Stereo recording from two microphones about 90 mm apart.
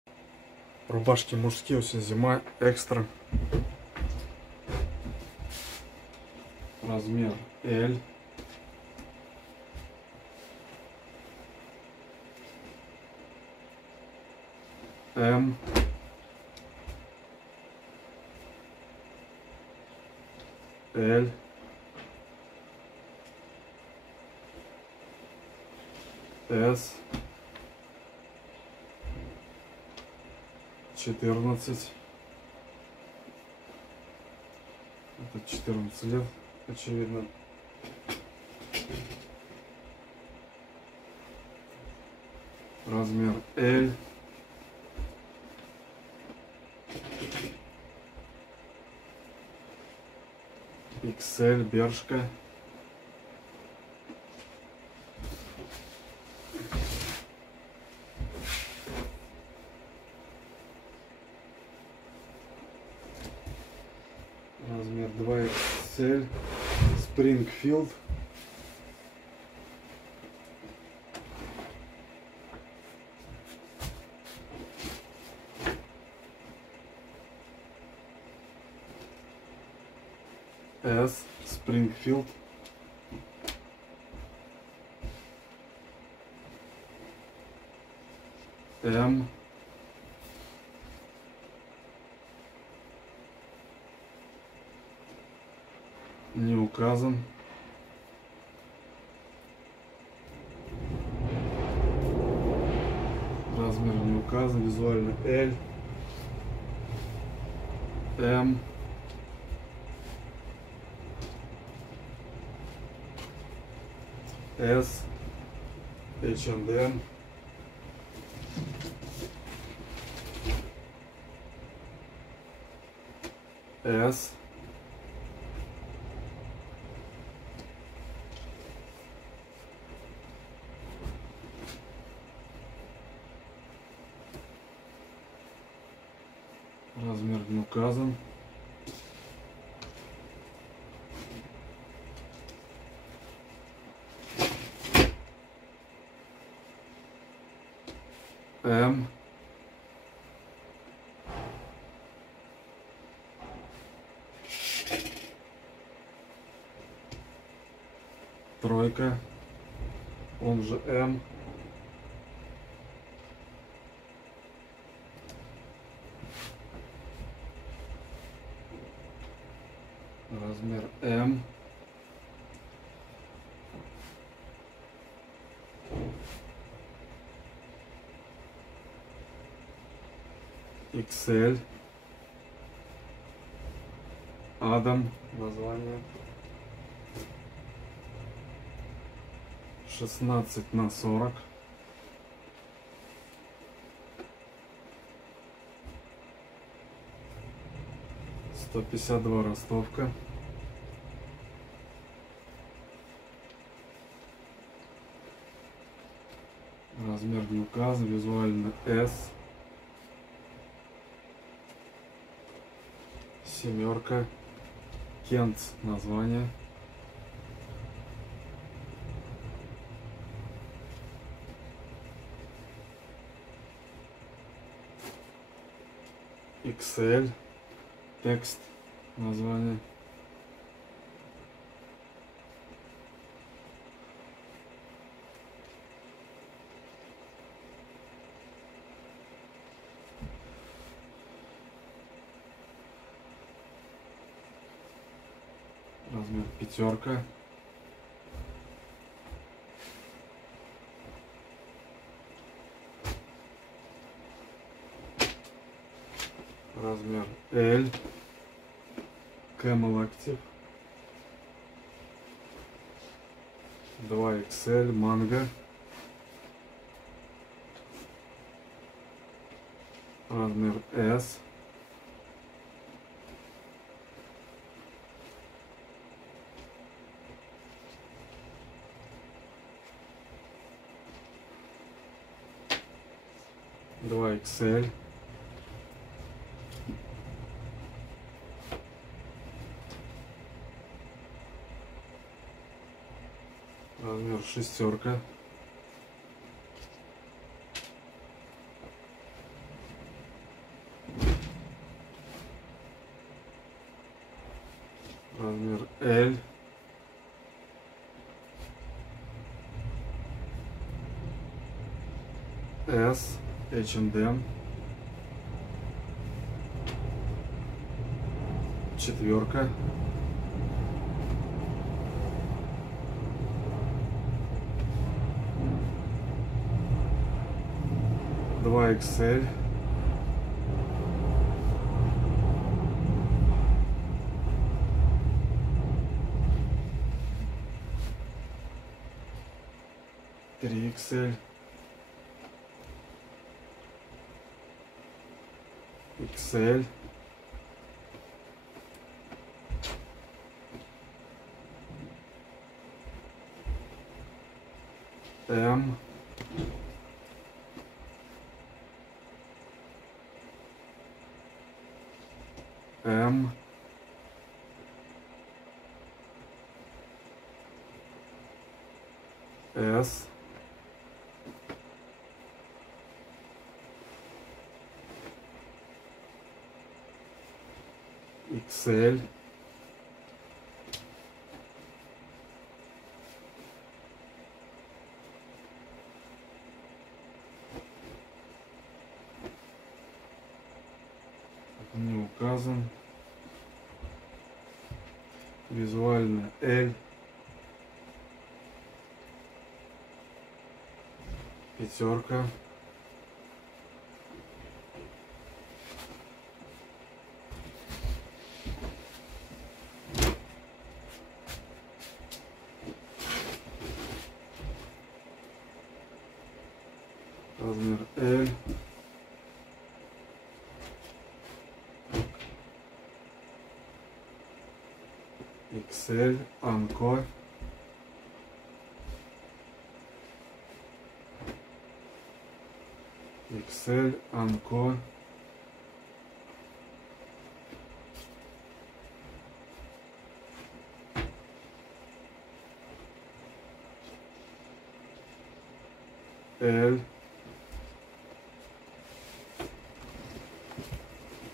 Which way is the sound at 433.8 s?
25° left (ahead or behind).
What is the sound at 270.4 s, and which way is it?
Speech, 30° left (ahead or behind).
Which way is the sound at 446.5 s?
35° left (ahead or behind).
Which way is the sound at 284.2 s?
35° left (ahead or behind).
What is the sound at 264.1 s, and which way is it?
Speech, 45° left (ahead or behind).